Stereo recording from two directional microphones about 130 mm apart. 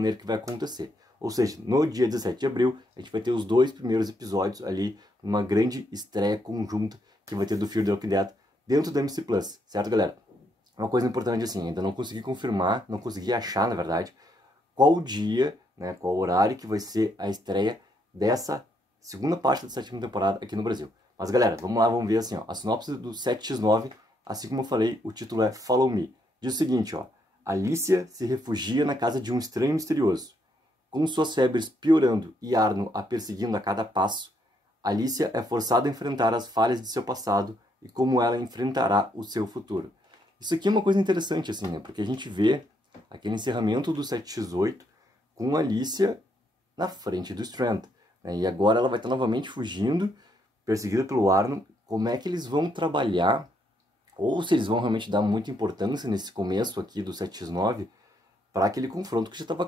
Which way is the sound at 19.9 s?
35° right (ahead or behind).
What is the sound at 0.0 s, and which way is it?
Speech, 30° right (ahead or behind).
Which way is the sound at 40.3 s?
35° right (ahead or behind).